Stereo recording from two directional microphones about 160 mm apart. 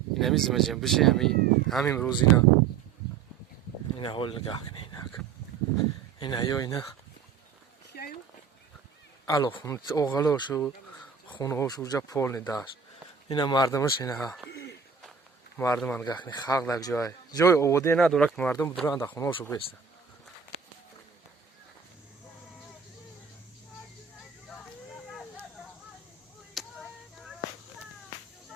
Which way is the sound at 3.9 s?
30° left (ahead or behind).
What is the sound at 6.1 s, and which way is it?
Speech, 30° left (ahead or behind).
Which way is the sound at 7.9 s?
70° left (ahead or behind).